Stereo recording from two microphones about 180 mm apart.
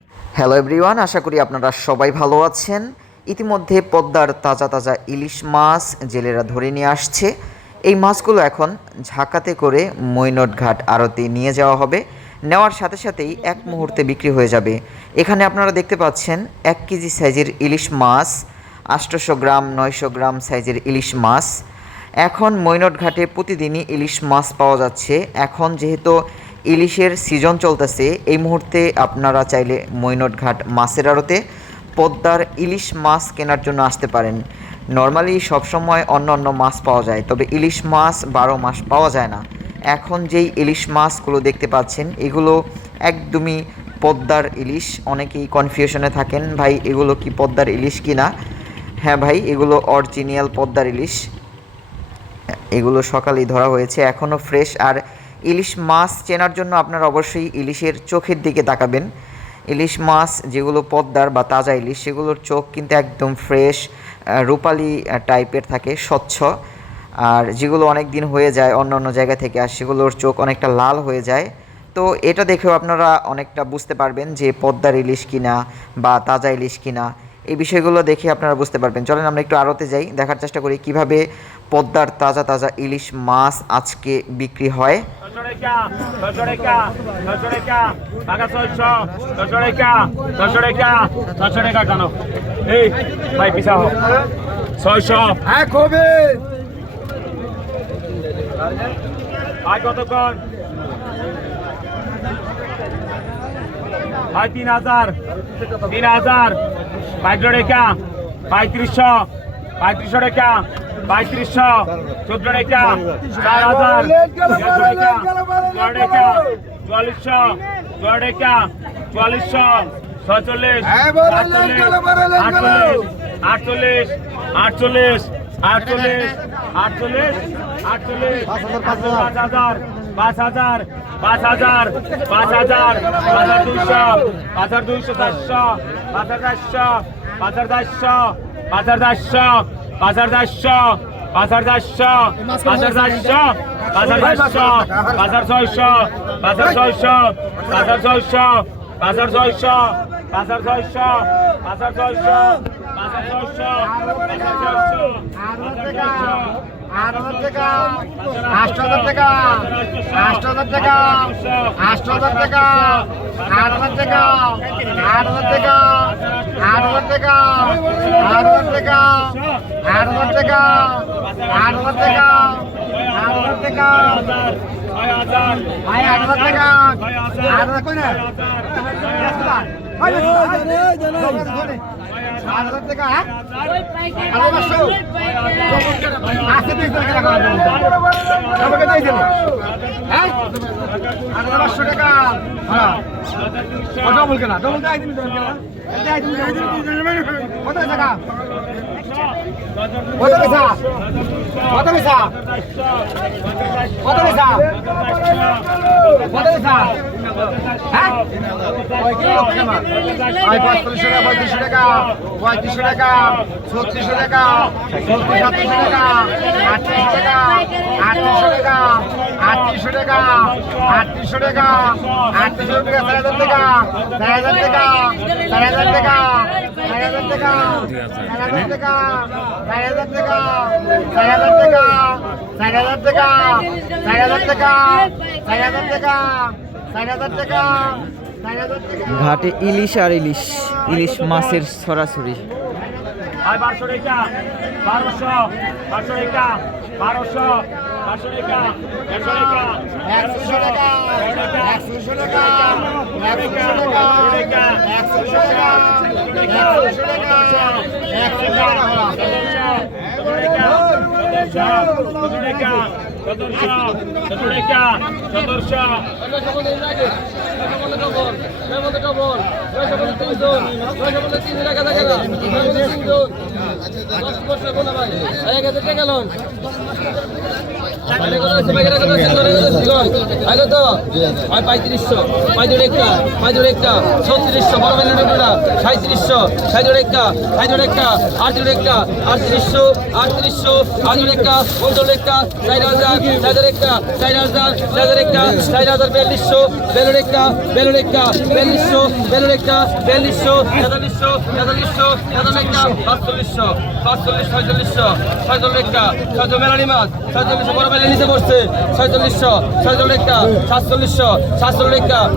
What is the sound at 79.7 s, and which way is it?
Speech, 15° right (ahead or behind).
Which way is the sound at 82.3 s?
15° right (ahead or behind).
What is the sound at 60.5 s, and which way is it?
Speech, centre (ahead or behind).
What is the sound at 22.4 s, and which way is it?
A man's voice, 10° right (ahead or behind).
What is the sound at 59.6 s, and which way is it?
Speech, 5° left (ahead or behind).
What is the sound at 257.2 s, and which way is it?
Speech, 45° right (ahead or behind).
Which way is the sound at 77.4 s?
Centre (ahead or behind).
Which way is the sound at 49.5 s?
Centre (ahead or behind).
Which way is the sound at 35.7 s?
10° right (ahead or behind).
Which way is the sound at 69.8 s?
Centre (ahead or behind).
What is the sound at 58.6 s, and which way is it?
Speech, 15° right (ahead or behind).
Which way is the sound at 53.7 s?
15° right (ahead or behind).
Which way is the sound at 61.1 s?
10° right (ahead or behind).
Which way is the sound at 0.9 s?
10° right (ahead or behind).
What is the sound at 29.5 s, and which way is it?
A man's voice, centre (ahead or behind).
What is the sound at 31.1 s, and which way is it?
A man's voice, 5° right (ahead or behind).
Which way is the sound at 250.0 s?
45° right (ahead or behind).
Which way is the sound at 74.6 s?
15° right (ahead or behind).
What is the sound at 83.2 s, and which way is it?
Speech, centre (ahead or behind).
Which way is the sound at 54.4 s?
Centre (ahead or behind).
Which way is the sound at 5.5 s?
10° right (ahead or behind).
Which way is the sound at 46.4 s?
10° right (ahead or behind).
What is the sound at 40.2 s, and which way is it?
A man's voice, 5° left (ahead or behind).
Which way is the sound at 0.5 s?
5° left (ahead or behind).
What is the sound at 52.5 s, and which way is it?
Speech, 10° right (ahead or behind).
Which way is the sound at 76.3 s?
10° right (ahead or behind).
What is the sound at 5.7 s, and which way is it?
A woman's voice, centre (ahead or behind).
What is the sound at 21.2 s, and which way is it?
Speech, 10° right (ahead or behind).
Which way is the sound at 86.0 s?
90° right.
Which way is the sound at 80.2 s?
Centre (ahead or behind).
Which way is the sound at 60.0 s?
10° right (ahead or behind).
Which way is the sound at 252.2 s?
50° right (ahead or behind).